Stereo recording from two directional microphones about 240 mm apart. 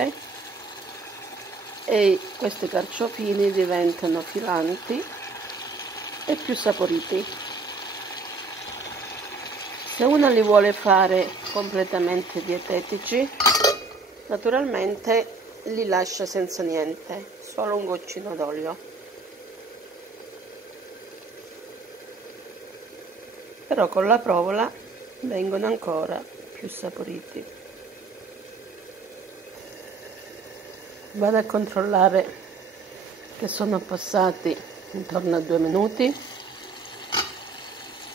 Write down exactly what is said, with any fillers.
e questi carciofini diventano filanti e più saporiti. Se uno li vuole fare completamente dietetici, naturalmente li lascia senza niente, solo un goccino d'olio. Però con la provola vengono ancora più saporiti. Vado a controllare che sono passati intorno a due minuti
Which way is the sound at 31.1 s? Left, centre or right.
Centre.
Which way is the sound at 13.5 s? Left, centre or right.
Centre.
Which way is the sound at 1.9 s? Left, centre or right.
Centre.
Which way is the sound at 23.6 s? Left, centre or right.
Centre.